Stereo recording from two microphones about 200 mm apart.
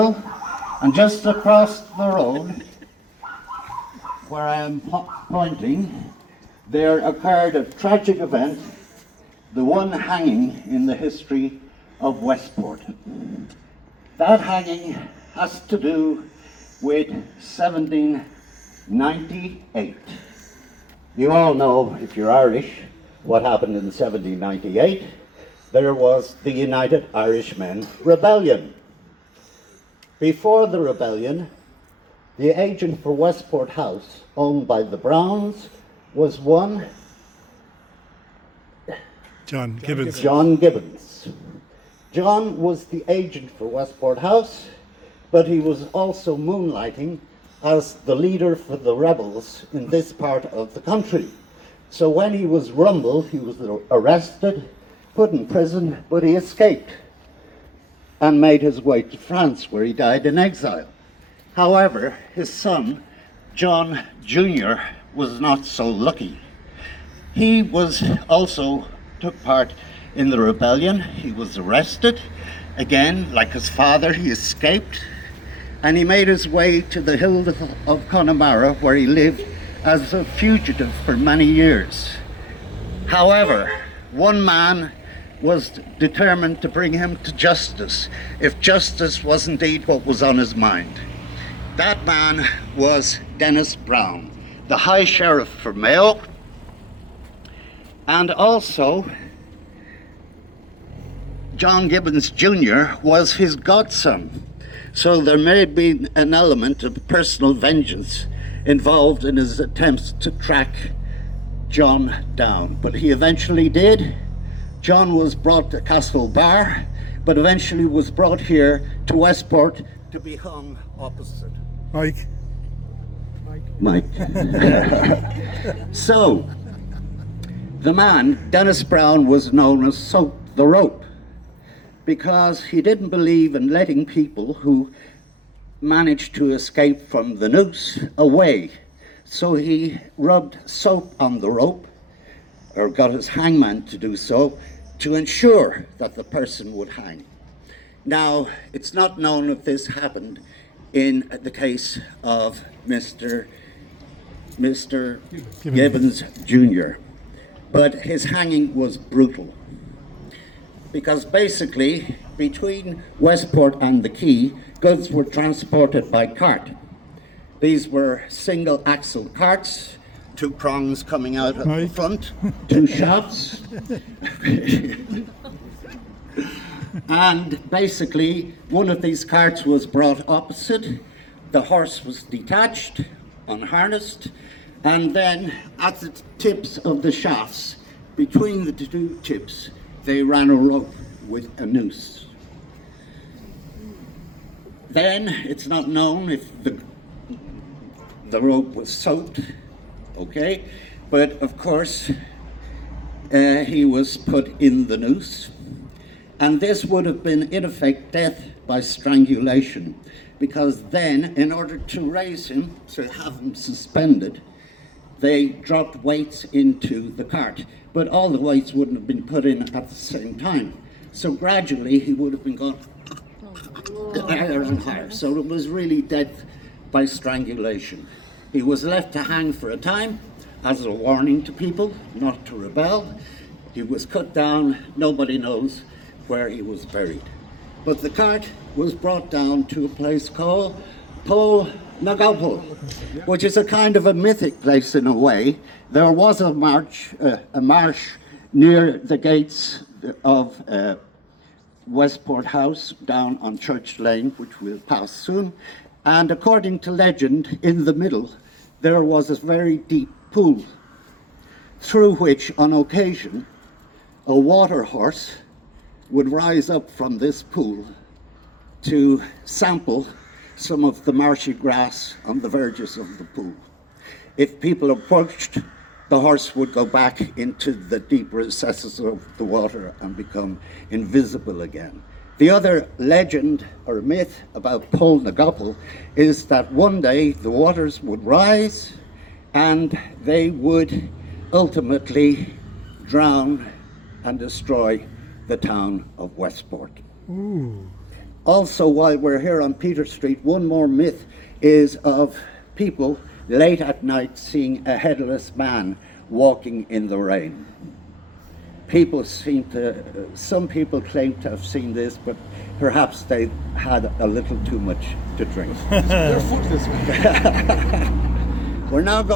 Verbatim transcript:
And just across the road, where I am pointing, there occurred a tragic event, the one hanging in the history of Westport. That hanging has to do with seventeen ninety-eight. You all know, if you're Irish, what happened in seventeen ninety-eight. There was the United Irishmen Rebellion. Before the rebellion, the agent for Westport House, owned by the Browns, was one John Gibbons. John Gibbons. John was the agent for Westport House, but he was also moonlighting as the leader for the rebels in this part of the country. So when he was rumbled, he was arrested, put in prison, but he escaped and made his way to France, where he died in exile. However, his son, John Junior, was not so lucky. He was also took part in the rebellion. He was arrested. Again, like his father, he escaped, and he made his way to the hills of Connemara, where he lived as a fugitive for many years. However, one man was determined to bring him to justice, if justice was indeed what was on his mind. That man was Dennis Brown, the High Sheriff for Mayo, and also John Gibbons Junior was his godson. So there may be an element of personal vengeance involved in his attempts to track John down. But he eventually did. John was brought to Castlebar, but eventually was brought here to Westport to be hung opposite. Mike. Mike. Mike. So, the man, Dennis Brown, was known as Soap the Rope, because he didn't believe in letting people who managed to escape from the noose away. So he rubbed soap on the rope, or got his hangman to do so, to ensure that the person would hang. Now, it's not known if this happened in the case of Mister Mister Gibbons Junior, but his hanging was brutal. Because basically, between Westport and the quay, goods were transported by cart. These were single axle carts, two prongs coming out at right. the front, two shafts. And basically, one of these carts was brought opposite, the horse was detached, unharnessed, and then at the tips of the shafts, between the two tips, they ran a rope with a noose. Then, it's not known if the, the rope was soaked, okay, but of course, uh, he was put in the noose. And this would have been, in effect, death by strangulation, because then, in order to raise him, to have him suspended, they dropped weights into the cart, but all the weights wouldn't have been put in at the same time. So gradually, he would have been going higher and higher. So it was really death by strangulation. He was left to hang for a time as a warning to people not to rebel. He was cut down, nobody knows where he was buried. But the cart was brought down to a place called Pol Nagapol, which is a kind of a mythic place in a way. There was a march, uh, a marsh near the gates of uh, Westport House down on Church Lane, which we'll pass soon. And according to legend, in the middle, there was a very deep pool through which, on occasion, a water horse would rise up from this pool to sample some of the marshy grass on the verges of the pool. If people approached, the horse would go back into the deep recesses of the water and become invisible again. The other legend or myth about Pol Nagapol is that one day the waters would rise and they would ultimately drown and destroy the town of Westport. Ooh. Also, while we're here on Peter Street, one more myth is of people late at night seeing a headless man walking in the rain. People seem to, uh, some people claim to have seen this, but perhaps they had a little too much to drink. They're footless. We're now going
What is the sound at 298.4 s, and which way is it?
A man's voice, 60° left (ahead or behind).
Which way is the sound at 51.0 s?
Centre (ahead or behind).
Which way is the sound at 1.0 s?
15° left (ahead or behind).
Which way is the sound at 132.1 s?
60° left (ahead or behind).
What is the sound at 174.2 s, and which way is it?
A man's voice, 60° left (ahead or behind).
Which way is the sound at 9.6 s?
5° right (ahead or behind).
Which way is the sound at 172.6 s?
60° left (ahead or behind).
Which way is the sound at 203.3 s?
60° left (ahead or behind).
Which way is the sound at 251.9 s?
60° left (ahead or behind).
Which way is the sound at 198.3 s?
60° left (ahead or behind).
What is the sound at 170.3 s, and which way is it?
Speech, centre (ahead or behind).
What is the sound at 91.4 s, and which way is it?
A man's voice, 65° left (ahead or behind).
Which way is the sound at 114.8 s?
60° left (ahead or behind).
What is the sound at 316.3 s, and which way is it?
A man's voice, 60° left (ahead or behind).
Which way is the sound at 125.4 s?
60° left (ahead or behind).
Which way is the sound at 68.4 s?
35° left (ahead or behind).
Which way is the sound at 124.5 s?
60° left (ahead or behind).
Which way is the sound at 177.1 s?
60° left (ahead or behind).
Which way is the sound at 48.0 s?
30° right (ahead or behind).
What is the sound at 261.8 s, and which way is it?
Speech, 60° left (ahead or behind).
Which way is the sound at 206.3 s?
60° left (ahead or behind).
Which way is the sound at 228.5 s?
60° left (ahead or behind).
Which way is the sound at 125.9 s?
60° left (ahead or behind).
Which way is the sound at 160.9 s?
60° left (ahead or behind).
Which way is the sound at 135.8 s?
60° left (ahead or behind).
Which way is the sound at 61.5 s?
45° left (ahead or behind).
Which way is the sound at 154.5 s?
60° left (ahead or behind).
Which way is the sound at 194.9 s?
60° left (ahead or behind).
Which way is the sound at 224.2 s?
60° left (ahead or behind).